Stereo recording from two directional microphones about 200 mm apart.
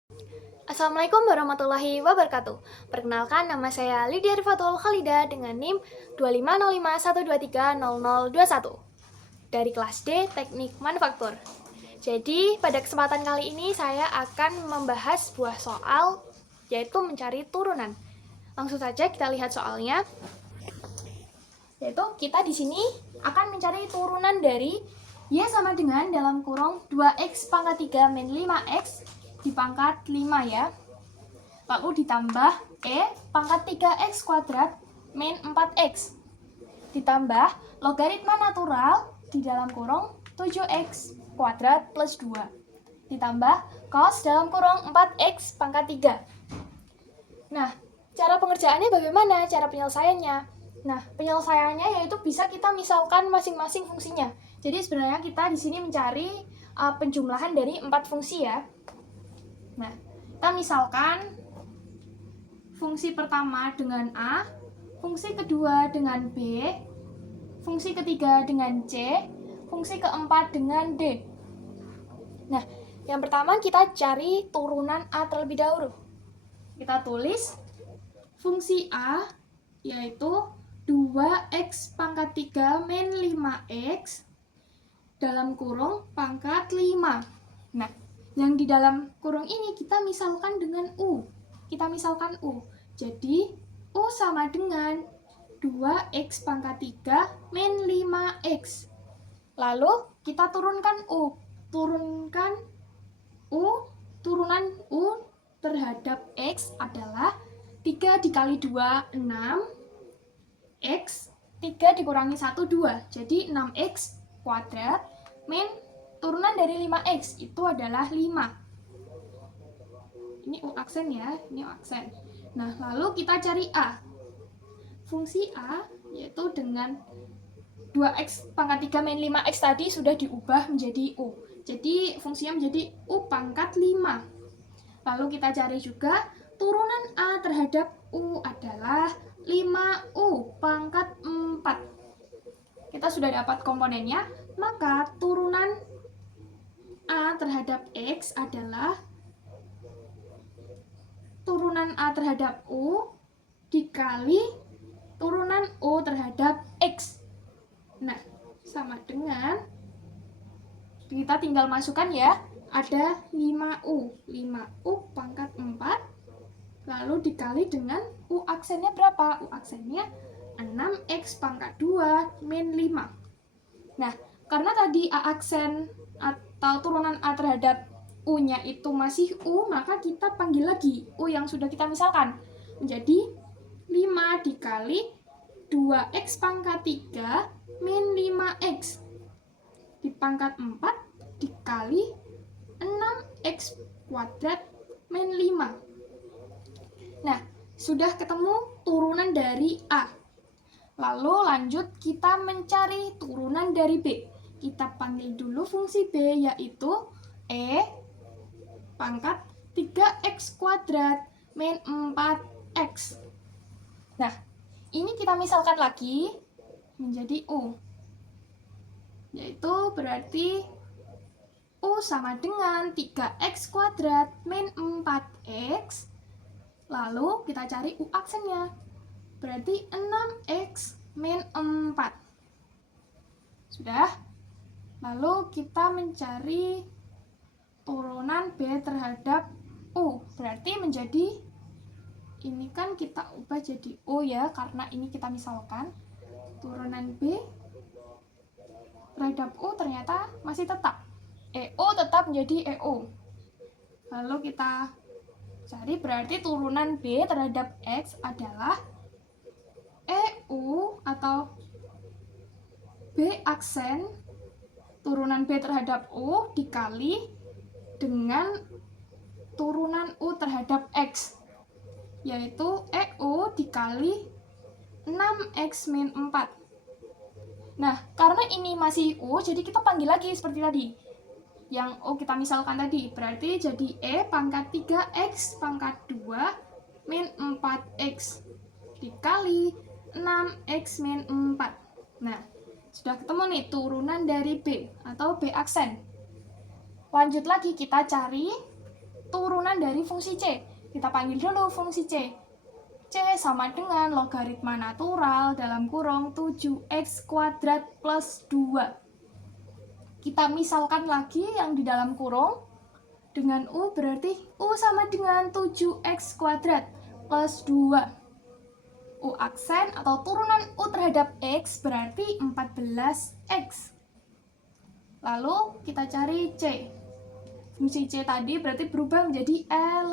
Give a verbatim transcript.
Assalamualaikum warahmatullahi wabarakatuh. Perkenalkan, nama saya Lydia Rifatul Khalida dengan N I M dua lima nol lima satu dua tiga nol nol dua satu dari kelas D Teknik Manufaktur. Jadi, pada kesempatan kali ini saya akan membahas sebuah soal, yaitu mencari turunan. Langsung saja kita lihat soalnya. Yaitu kita di sini akan mencari turunan dari Y sama dengan dalam kurung dua x pangkat tiga min lima x di pangkat lima ya. Lalu ditambah E pangkat tiga x kuadrat min empat x. Ditambah logaritma natural di dalam kurung tujuh x kuadrat plus dua. Ditambah cos dalam kurung empat x pangkat tiga. Nah, cara pengerjaannya bagaimana? Cara penyelesaiannya? Nah, penyelesaiannya yaitu bisa kita misalkan masing-masing fungsinya. Jadi sebenarnya kita di sini mencari uh, penjumlahan dari empat fungsi ya. Nah, kita misalkan fungsi pertama dengan A, fungsi kedua dengan B, fungsi ketiga dengan C, fungsi keempat dengan D. Nah, yang pertama kita cari turunan A terlebih dahulu. Kita tulis fungsi A yaitu dua x pangkat tiga min lima x dalam kurung pangkat lima. Nah, yang di dalam kurung ini kita misalkan dengan U. Kita misalkan U. Jadi, U sama dengan dua x pangkat tiga min lima x. Lalu, kita turunkan U. Turunkan U, turunan U terhadap X adalah tiga dikali dua, enam. X, tiga dikurangi satu, dua. Jadi, enam x kuadrat min turunan dari lima x itu adalah lima. Ini U aksen ya, ini U aksen. Nah, lalu kita cari A. Fungsi A yaitu dengan dua x pangkat tiga min lima x tadi sudah diubah menjadi U. Jadi fungsinya menjadi U pangkat lima. Lalu kita cari juga turunan A terhadap U adalah lima U pangkat empat. Kita sudah dapat komponennya, maka turunan A terhadap X adalah turunan A terhadap U dikali turunan U terhadap X. Nah, sama dengan, kita tinggal masukkan ya, ada lima U. lima U pangkat empat, lalu dikali dengan U aksennya berapa? U aksennya enam x pangkat dua min lima. Nah, karena tadi A aksen atau turunan A terhadap U-nya itu masih U, maka kita panggil lagi U yang sudah kita misalkan. Menjadi lima dikali dua X pangkat tiga min lima X dipangkat empat dikali enam X kuadrat min lima. Nah, sudah ketemu turunan dari A. Lalu lanjut kita mencari turunan dari B. Kita panggil dulu fungsi B, yaitu E pangkat tiga X kuadrat min empat X. Nah, ini kita misalkan lagi menjadi U. Yaitu berarti U sama dengan tiga X kuadrat min empat X. Lalu kita cari U aksennya. Berarti enam X min empat. Sudah? Lalu kita mencari turunan B terhadap U. Berarti menjadi, ini kan kita ubah jadi U ya, karena ini kita misalkan. Turunan B terhadap U ternyata masih tetap. E U tetap menjadi E U. Lalu kita cari, berarti turunan B terhadap X adalah E U atau B aksen turunan B terhadap U dikali dengan turunan U terhadap X, yaitu E U dikali enam X min empat. Nah, karena ini masih U, jadi kita panggil lagi seperti tadi. Yang U kita misalkan tadi, berarti jadi E pangkat tiga X pangkat dua min empat X dikali enam X min empat. Nah, sudah ketemu nih turunan dari B atau B aksen. Lanjut lagi kita cari turunan dari fungsi C. Kita panggil dulu fungsi C. C sama dengan logaritma natural dalam kurung tujuh X kuadrat plus dua. Kita misalkan lagi yang di dalam kurung dengan U, berarti U sama dengan tujuh X kuadrat plus dua. U aksen atau turunan U terhadap X berarti empat belas X. Lalu kita cari C. Fungsi C tadi berarti berubah menjadi L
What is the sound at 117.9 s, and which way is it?
A woman's voice, 20° left (ahead or behind).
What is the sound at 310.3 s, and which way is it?
A woman's voice, 15° left (ahead or behind).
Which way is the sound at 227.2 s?
15° left (ahead or behind).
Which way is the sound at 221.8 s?
15° left (ahead or behind).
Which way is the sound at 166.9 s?
20° left (ahead or behind).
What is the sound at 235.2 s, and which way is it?
A woman's voice, 15° left (ahead or behind).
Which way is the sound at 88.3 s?
25° left (ahead or behind).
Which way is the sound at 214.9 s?
20° left (ahead or behind).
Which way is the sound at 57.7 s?
25° left (ahead or behind).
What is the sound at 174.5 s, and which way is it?
A woman's voice, 25° left (ahead or behind).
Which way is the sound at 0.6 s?
5° left (ahead or behind).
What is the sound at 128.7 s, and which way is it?
A woman's voice, 25° left (ahead or behind).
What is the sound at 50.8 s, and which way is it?
A woman's voice, 15° left (ahead or behind).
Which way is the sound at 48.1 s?
25° left (ahead or behind).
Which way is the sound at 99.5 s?
25° left (ahead or behind).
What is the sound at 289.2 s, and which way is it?
A woman's voice, 15° left (ahead or behind).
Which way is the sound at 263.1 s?
15° left (ahead or behind).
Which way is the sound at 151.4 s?
25° left (ahead or behind).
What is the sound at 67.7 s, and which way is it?
A woman's voice, 15° left (ahead or behind).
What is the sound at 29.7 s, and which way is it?
A woman's voice, 20° left (ahead or behind).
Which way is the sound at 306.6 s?
15° left (ahead or behind).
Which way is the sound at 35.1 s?
20° left (ahead or behind).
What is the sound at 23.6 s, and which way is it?
Speech, 15° left (ahead or behind).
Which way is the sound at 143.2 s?
20° left (ahead or behind).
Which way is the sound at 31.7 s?
15° left (ahead or behind).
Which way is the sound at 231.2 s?
15° left (ahead or behind).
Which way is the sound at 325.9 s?
15° left (ahead or behind).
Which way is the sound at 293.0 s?
20° left (ahead or behind).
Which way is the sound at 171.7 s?
20° left (ahead or behind).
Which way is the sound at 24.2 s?
25° left (ahead or behind).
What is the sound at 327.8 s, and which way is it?
A woman's voice, 15° left (ahead or behind).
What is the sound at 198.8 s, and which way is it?
A child's voice, 25° left (ahead or behind).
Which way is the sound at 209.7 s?
20° left (ahead or behind).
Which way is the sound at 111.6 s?
25° left (ahead or behind).